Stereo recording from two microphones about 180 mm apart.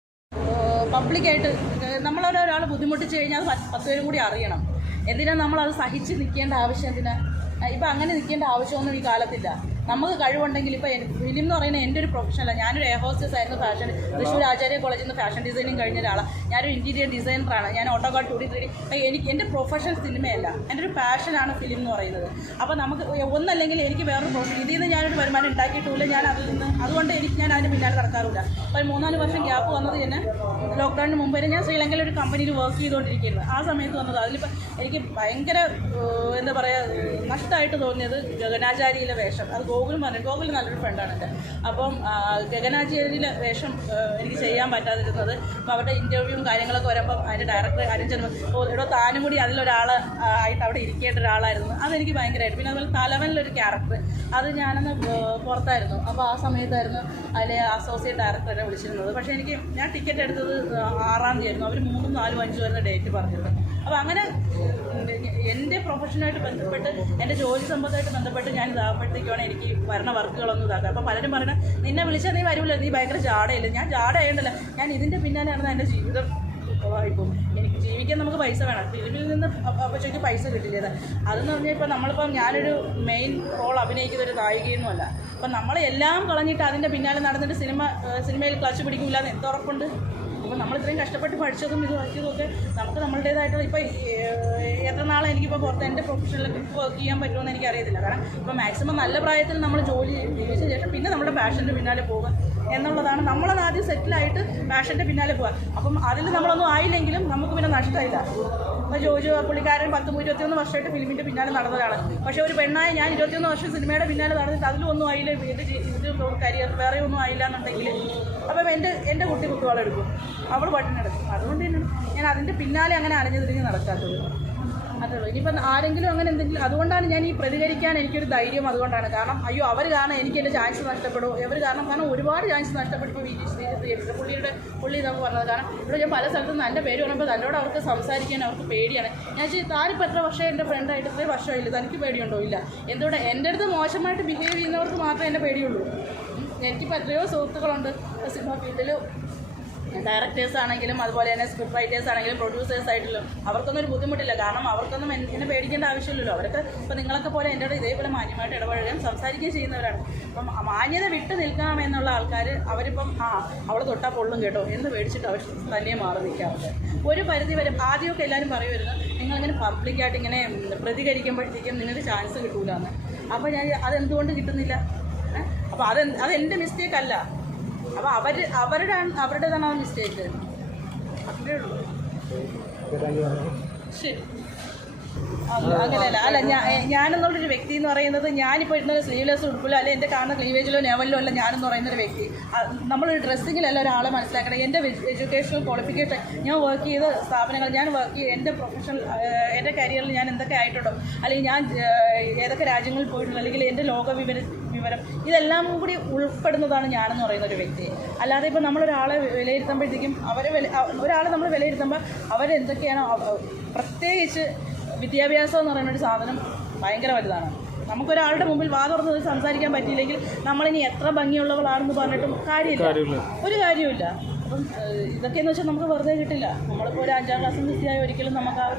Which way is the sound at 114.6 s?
20° right (ahead or behind).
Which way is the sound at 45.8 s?
25° right (ahead or behind).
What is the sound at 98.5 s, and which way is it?
A man's voice, 20° right (ahead or behind).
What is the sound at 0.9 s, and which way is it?
A woman's voice, 20° right (ahead or behind).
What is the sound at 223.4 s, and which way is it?
A woman's voice, 20° right (ahead or behind).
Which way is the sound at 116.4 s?
20° right (ahead or behind).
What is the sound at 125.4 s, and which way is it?
A woman's voice, 20° right (ahead or behind).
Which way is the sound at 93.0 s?
20° right (ahead or behind).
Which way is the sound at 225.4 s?
25° right (ahead or behind).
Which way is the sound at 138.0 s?
25° right (ahead or behind).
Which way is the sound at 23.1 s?
25° right (ahead or behind).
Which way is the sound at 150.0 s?
20° right (ahead or behind).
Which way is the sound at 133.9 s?
20° right (ahead or behind).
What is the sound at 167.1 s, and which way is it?
A woman's voice, 20° right (ahead or behind).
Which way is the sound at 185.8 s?
25° right (ahead or behind).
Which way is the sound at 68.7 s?
20° right (ahead or behind).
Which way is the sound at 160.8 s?
15° right (ahead or behind).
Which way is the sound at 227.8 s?
20° right (ahead or behind).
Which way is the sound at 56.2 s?
20° right (ahead or behind).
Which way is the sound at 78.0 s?
20° right (ahead or behind).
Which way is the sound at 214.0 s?
20° right (ahead or behind).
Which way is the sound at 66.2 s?
20° right (ahead or behind).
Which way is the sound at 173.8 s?
15° right (ahead or behind).